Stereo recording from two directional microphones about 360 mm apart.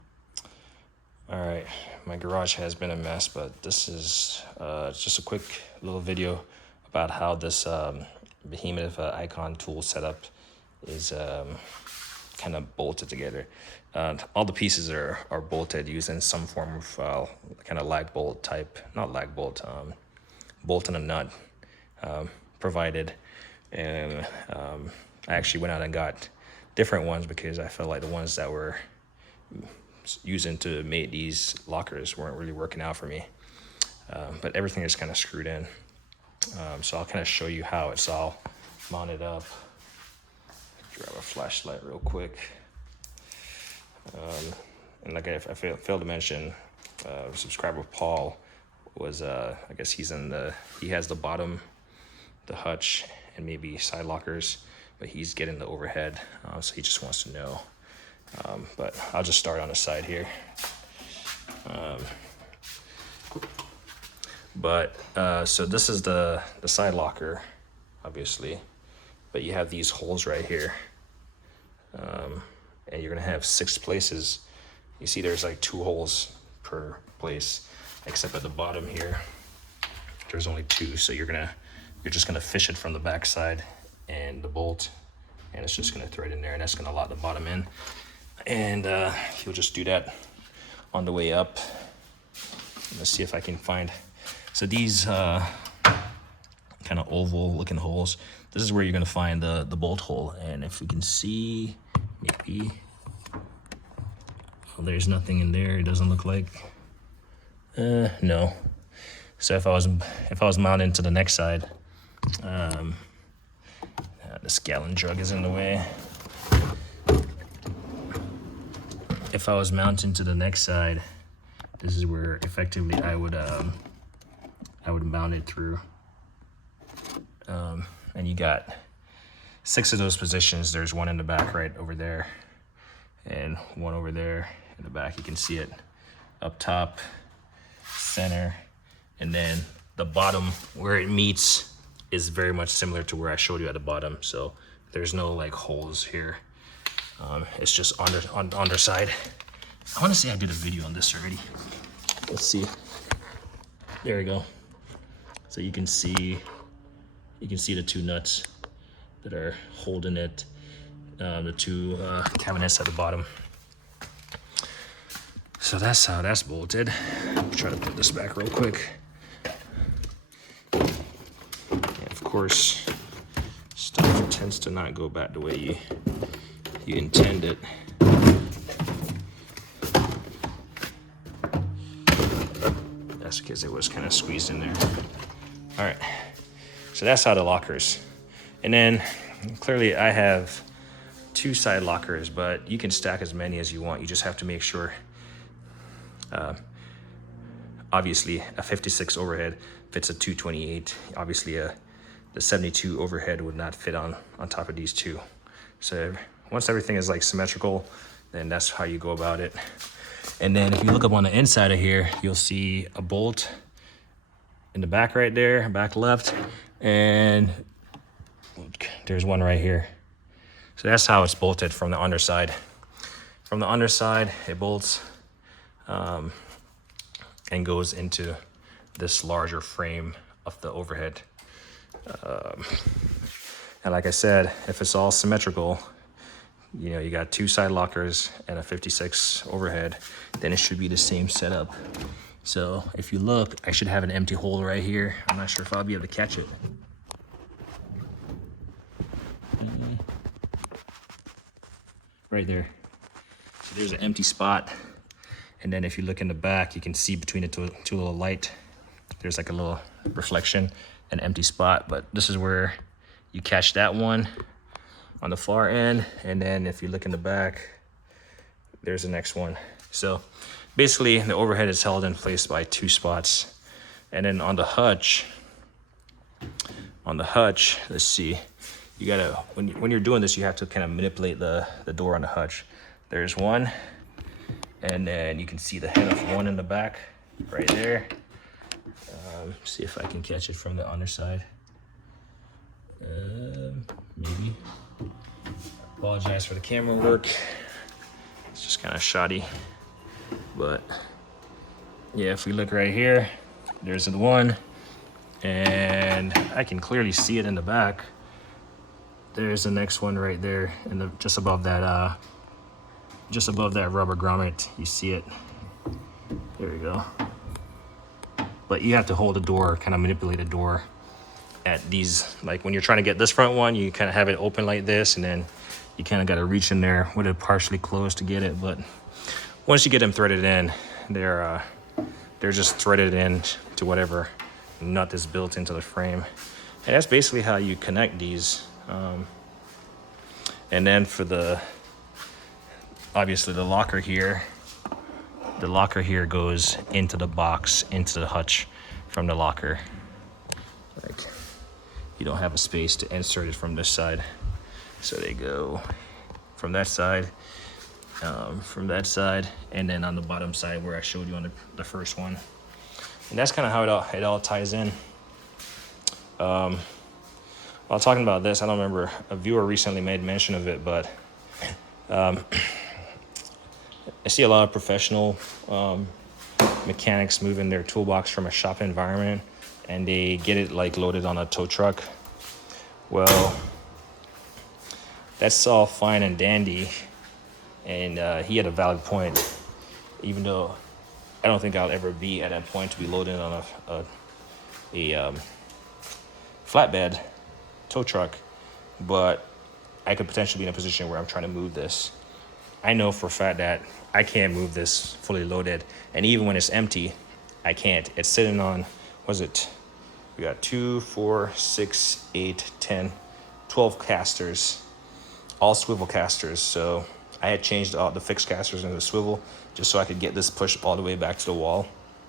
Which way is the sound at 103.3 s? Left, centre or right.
Left.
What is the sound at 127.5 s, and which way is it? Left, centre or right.
Speech, centre.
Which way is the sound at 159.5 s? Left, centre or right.
Centre.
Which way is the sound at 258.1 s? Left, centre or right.
Centre.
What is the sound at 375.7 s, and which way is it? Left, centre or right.
Speech, centre.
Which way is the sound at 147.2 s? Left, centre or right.
Centre.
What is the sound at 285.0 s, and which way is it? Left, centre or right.
Speech, centre.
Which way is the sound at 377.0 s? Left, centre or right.
Centre.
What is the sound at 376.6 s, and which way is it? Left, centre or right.
Chop, right.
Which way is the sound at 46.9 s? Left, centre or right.
Centre.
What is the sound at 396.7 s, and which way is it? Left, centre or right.
Speech, centre.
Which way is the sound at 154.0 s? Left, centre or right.
Centre.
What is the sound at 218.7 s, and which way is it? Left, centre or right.
Speech, centre.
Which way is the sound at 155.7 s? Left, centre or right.
Centre.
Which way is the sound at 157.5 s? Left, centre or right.
Centre.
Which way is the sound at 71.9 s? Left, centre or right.
Centre.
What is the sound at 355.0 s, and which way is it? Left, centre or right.
Speech, centre.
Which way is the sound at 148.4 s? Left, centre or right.
Centre.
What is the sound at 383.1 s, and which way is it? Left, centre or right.
Speech, centre.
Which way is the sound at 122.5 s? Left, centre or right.
Centre.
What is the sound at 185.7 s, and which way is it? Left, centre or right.
Speech, centre.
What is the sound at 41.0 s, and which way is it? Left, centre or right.
Speech, centre.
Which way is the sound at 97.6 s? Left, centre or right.
Centre.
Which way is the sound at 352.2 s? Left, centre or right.
Centre.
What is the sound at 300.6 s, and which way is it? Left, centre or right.
Speech, centre.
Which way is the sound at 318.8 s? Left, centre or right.
Centre.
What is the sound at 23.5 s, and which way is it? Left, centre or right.
Speech, centre.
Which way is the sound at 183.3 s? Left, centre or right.
Centre.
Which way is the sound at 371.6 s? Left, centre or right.
Centre.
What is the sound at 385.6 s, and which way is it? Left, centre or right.
Speech, centre.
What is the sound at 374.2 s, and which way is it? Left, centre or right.
Speech, centre.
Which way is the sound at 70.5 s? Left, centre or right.
Centre.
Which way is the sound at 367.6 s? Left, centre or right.
Centre.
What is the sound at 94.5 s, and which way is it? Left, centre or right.
Speech, centre.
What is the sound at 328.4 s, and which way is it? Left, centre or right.
Speech, centre.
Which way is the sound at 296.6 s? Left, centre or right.
Left.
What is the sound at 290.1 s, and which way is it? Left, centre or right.
Speech, centre.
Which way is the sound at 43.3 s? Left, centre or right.
Centre.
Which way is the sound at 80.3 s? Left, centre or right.
Centre.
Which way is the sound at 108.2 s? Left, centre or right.
Left.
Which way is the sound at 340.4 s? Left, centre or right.
Centre.